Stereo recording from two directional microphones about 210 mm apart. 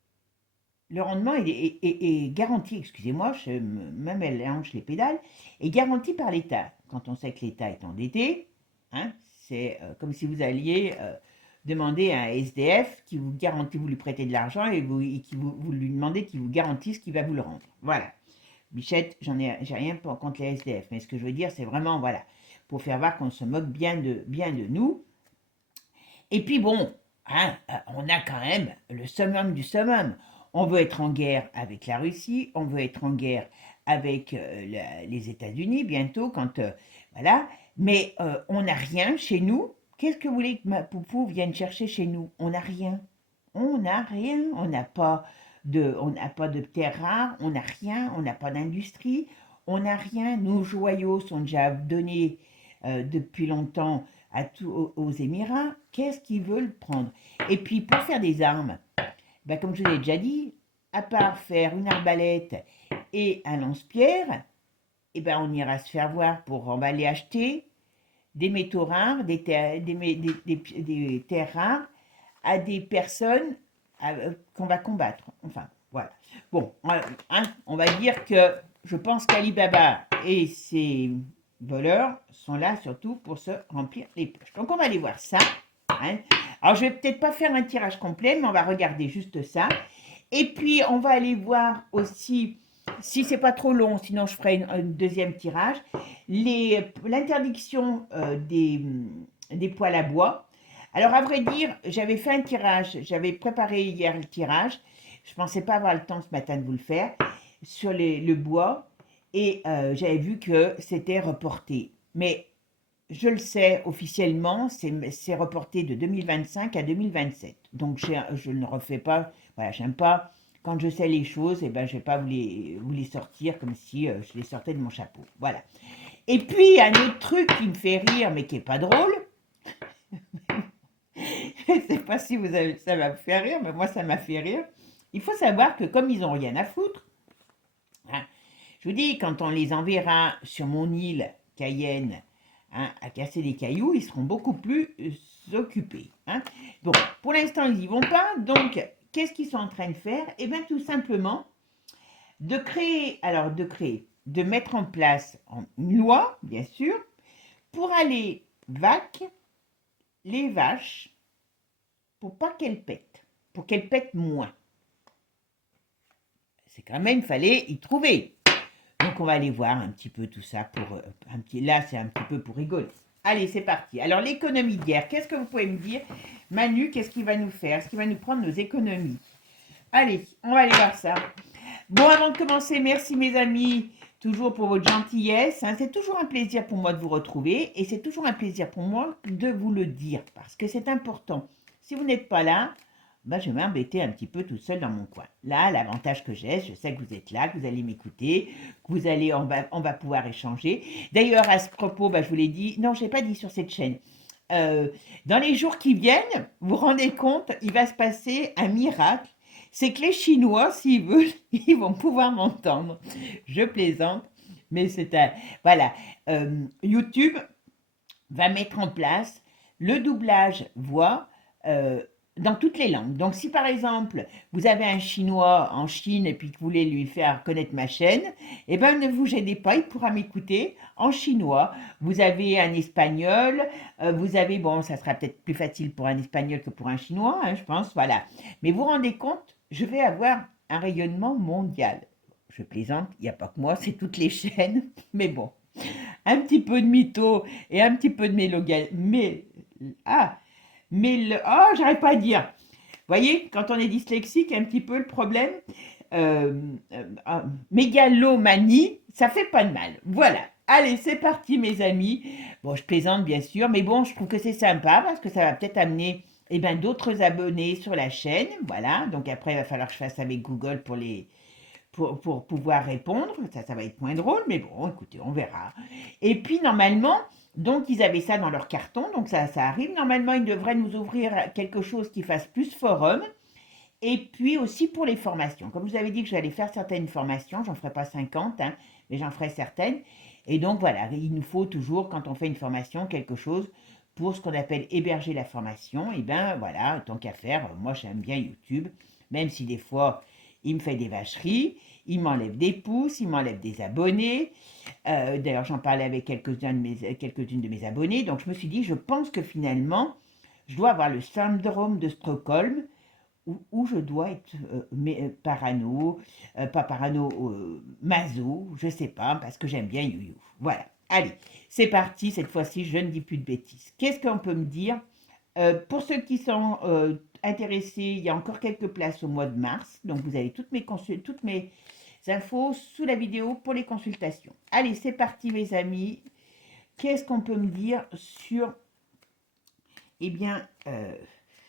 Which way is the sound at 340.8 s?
15° left (ahead or behind).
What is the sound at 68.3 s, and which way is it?
Speech, 40° left (ahead or behind).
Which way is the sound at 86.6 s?
35° left (ahead or behind).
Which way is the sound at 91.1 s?
35° left (ahead or behind).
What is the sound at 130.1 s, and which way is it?
Finger snapping, 35° left (ahead or behind).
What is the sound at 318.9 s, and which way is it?
Speech, 35° left (ahead or behind).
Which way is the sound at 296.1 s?
35° left (ahead or behind).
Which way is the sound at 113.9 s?
35° left (ahead or behind).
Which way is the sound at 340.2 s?
35° left (ahead or behind).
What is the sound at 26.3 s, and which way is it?
Speech, 35° left (ahead or behind).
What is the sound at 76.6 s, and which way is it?
Speech, 15° left (ahead or behind).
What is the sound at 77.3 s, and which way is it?
Speech, 40° left (ahead or behind).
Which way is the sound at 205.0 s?
35° left (ahead or behind).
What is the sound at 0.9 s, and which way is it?
Speech, 35° left (ahead or behind).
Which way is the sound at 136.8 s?
35° left (ahead or behind).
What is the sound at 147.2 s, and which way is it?
Speech, 35° left (ahead or behind).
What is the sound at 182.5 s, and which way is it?
Speech, 40° left (ahead or behind).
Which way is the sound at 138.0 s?
35° left (ahead or behind).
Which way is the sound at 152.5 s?
35° left (ahead or behind).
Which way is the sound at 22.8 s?
35° left (ahead or behind).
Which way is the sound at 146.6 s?
35° left (ahead or behind).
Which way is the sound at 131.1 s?
35° left (ahead or behind).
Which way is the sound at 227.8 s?
35° left (ahead or behind).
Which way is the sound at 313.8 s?
35° left (ahead or behind).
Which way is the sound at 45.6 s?
35° left (ahead or behind).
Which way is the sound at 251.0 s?
35° left (ahead or behind).